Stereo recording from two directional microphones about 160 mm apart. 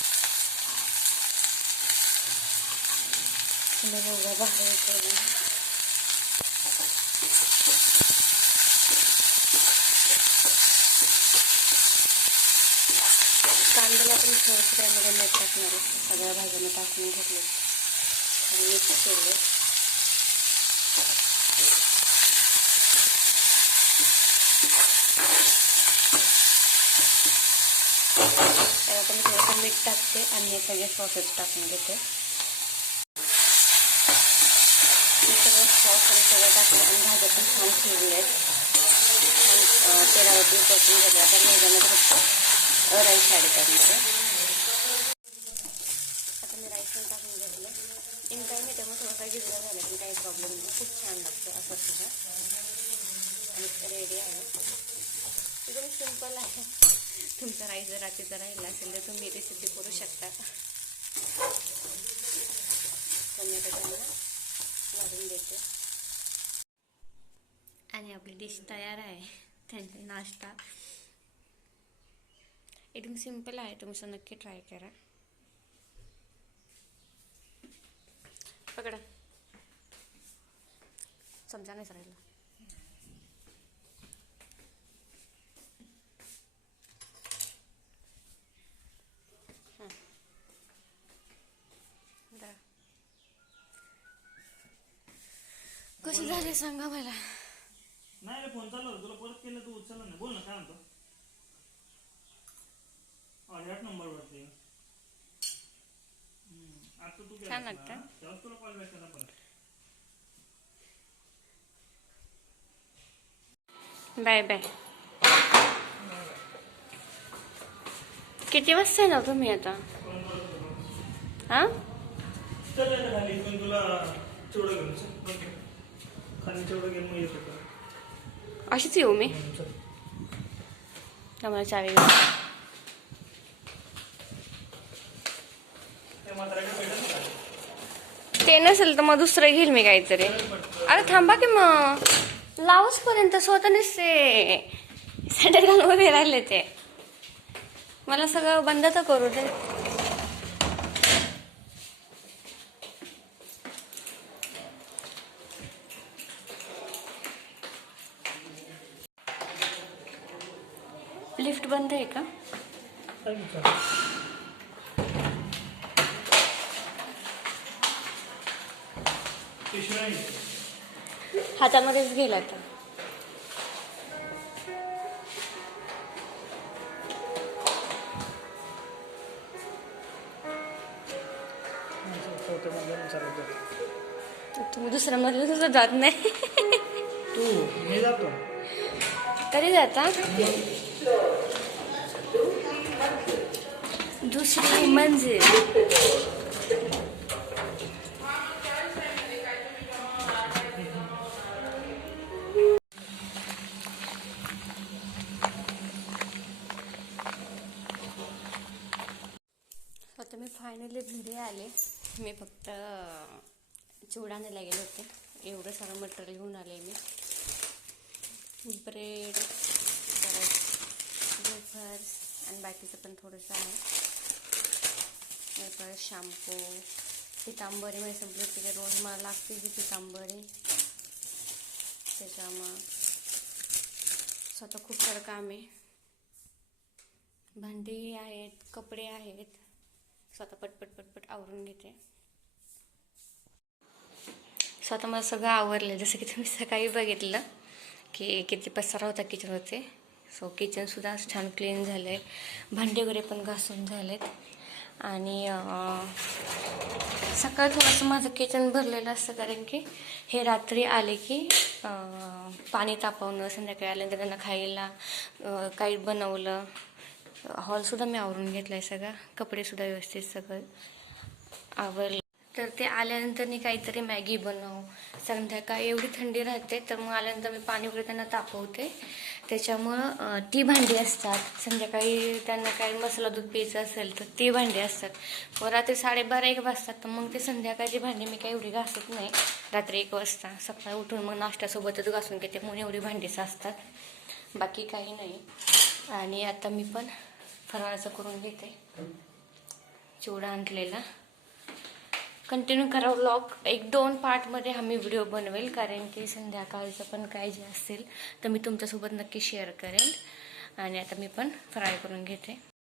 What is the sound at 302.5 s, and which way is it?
A woman's voice, centre (ahead or behind).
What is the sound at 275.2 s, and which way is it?
A woman's voice, centre (ahead or behind).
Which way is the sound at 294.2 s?
15° left (ahead or behind).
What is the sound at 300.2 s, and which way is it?
A woman's voice, 10° left (ahead or behind).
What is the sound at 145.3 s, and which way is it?
Speech, 20° right (ahead or behind).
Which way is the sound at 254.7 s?
10° left (ahead or behind).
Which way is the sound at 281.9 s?
5° left (ahead or behind).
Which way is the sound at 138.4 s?
15° left (ahead or behind).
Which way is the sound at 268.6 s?
Centre (ahead or behind).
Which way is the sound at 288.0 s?
10° left (ahead or behind).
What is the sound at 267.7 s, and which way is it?
A woman's voice, 15° left (ahead or behind).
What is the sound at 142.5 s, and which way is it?
A woman's voice, 20° left (ahead or behind).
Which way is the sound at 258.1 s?
5° left (ahead or behind).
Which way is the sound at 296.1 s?
10° left (ahead or behind).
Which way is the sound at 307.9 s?
5° left (ahead or behind).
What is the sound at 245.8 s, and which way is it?
Speech, centre (ahead or behind).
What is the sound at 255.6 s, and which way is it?
Speech, centre (ahead or behind).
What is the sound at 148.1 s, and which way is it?
A woman's voice, 10° left (ahead or behind).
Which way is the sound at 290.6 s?
5° left (ahead or behind).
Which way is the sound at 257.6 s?
15° left (ahead or behind).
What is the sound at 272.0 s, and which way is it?
A woman's voice, centre (ahead or behind).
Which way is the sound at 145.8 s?
5° left (ahead or behind).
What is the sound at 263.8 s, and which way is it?
Speech, centre (ahead or behind).